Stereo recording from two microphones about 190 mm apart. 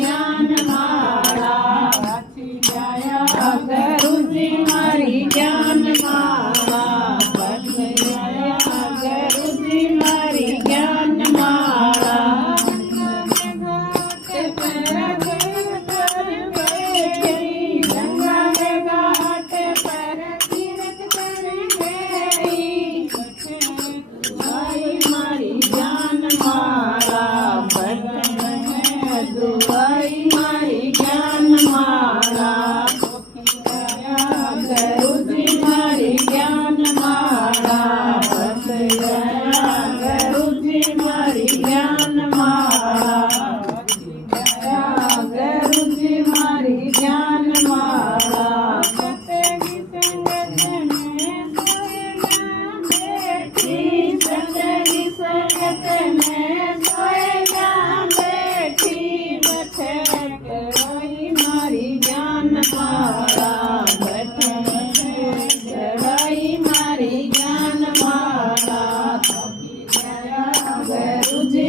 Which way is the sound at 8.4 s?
30° right (ahead or behind).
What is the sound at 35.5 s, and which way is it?
Music, 35° right (ahead or behind).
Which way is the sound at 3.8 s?
30° right (ahead or behind).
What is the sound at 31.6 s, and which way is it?
Music, 35° right (ahead or behind).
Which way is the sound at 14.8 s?
40° right (ahead or behind).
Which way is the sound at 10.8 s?
40° right (ahead or behind).